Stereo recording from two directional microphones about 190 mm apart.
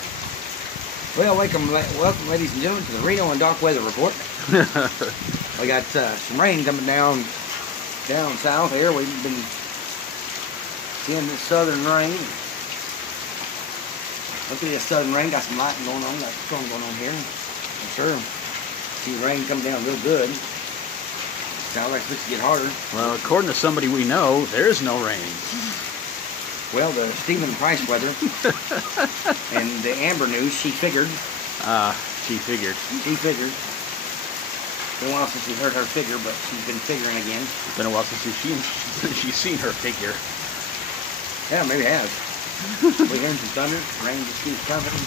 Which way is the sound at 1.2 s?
45° left (ahead or behind).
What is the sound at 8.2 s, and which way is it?
Speech, 30° left (ahead or behind).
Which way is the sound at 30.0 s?
45° left (ahead or behind).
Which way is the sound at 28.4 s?
Centre (ahead or behind).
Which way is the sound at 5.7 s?
50° left (ahead or behind).